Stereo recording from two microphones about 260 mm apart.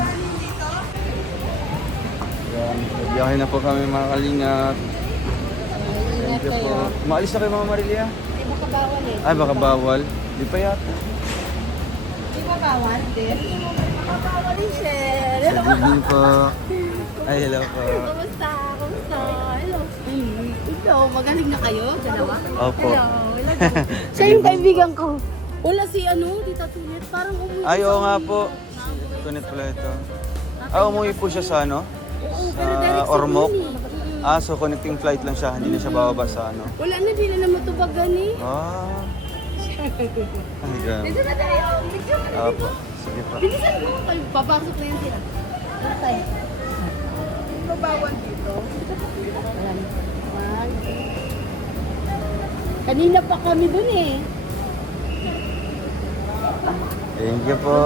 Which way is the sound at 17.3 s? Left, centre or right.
Centre.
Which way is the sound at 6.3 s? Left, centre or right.
Centre.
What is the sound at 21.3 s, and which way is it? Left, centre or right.
Speech, right.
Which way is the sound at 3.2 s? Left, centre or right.
Centre.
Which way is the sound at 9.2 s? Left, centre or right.
Centre.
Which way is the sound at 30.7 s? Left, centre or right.
Centre.